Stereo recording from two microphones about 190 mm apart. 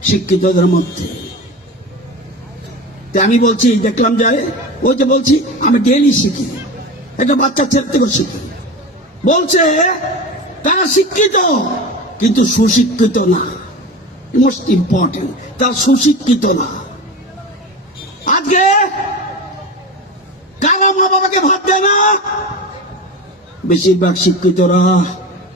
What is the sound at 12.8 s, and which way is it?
Speech, 40° left (ahead or behind).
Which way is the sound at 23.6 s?
50° left (ahead or behind).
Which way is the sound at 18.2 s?
40° left (ahead or behind).